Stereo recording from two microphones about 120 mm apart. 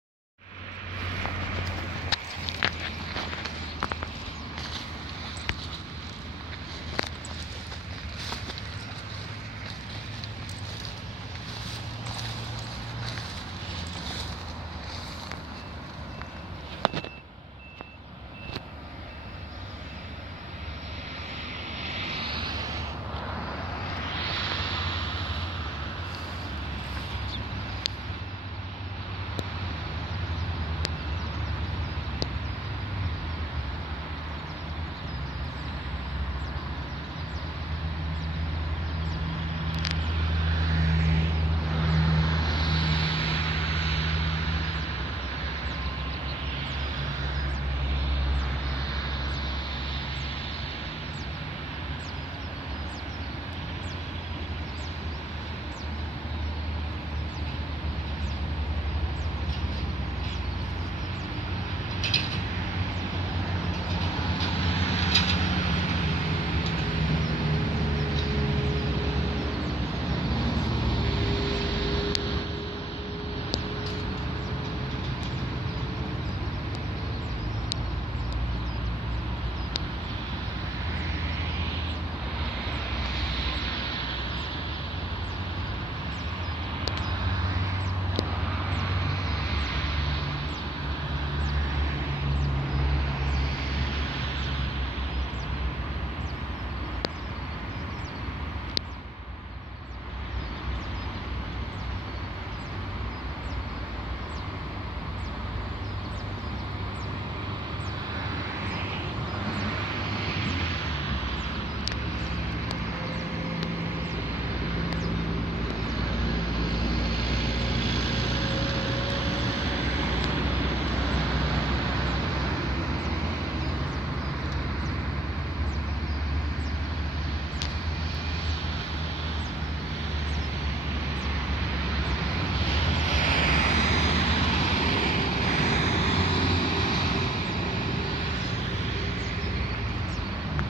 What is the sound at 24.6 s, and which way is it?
Vehicle, 45° left (ahead or behind).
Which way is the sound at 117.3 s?
45° left (ahead or behind).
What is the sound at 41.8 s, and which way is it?
Vehicle, 25° left (ahead or behind).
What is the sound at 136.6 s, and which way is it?
Vehicle, 90° left.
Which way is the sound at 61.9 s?
90° left.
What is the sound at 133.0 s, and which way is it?
Vehicle, 90° left.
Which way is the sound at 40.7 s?
30° right (ahead or behind).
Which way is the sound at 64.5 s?
55° left (ahead or behind).